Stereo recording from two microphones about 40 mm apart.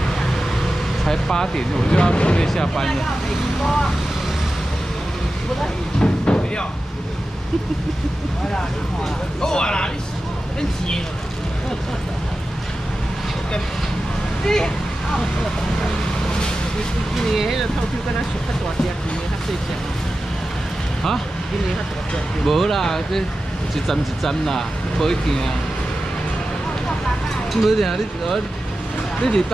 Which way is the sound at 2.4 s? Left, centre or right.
Centre.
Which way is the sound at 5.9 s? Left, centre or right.
Left.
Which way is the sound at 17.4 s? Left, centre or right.
Centre.